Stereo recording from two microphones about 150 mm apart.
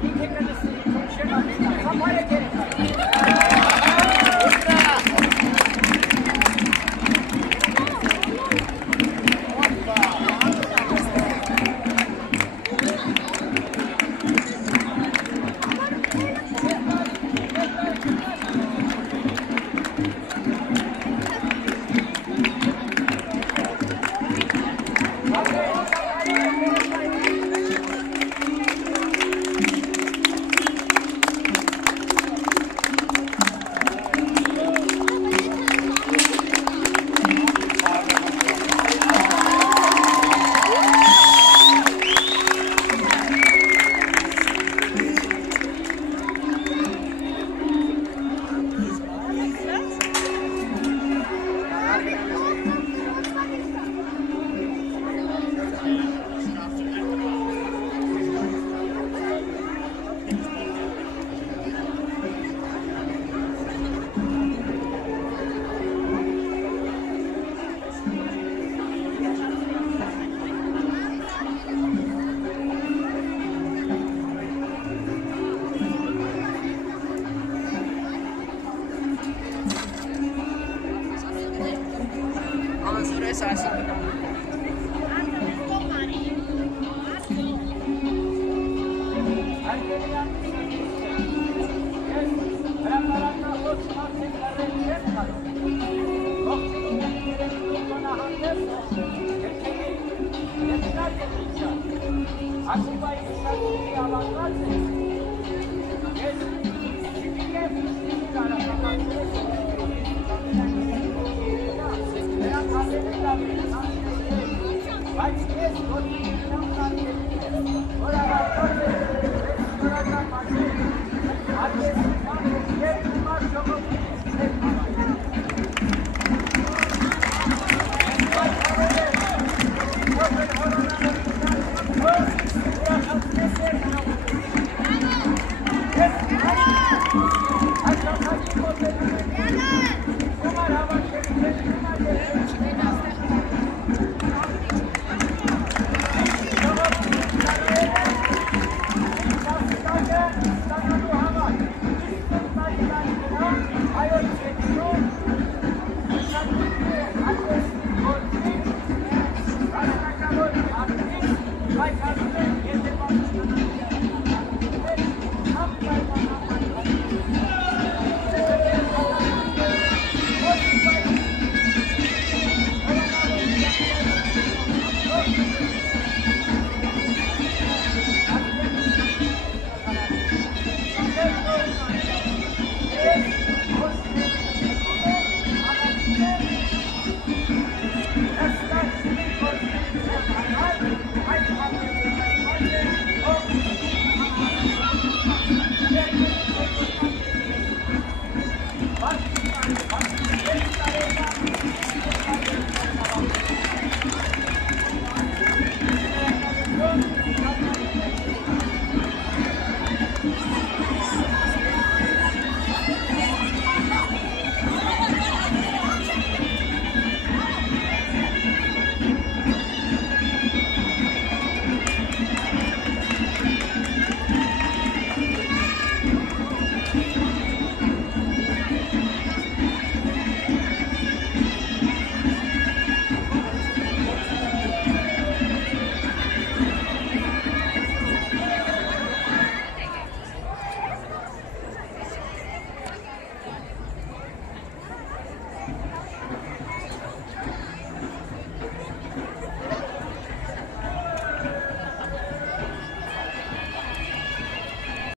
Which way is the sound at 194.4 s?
40° left (ahead or behind).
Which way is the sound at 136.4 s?
65° right (ahead or behind).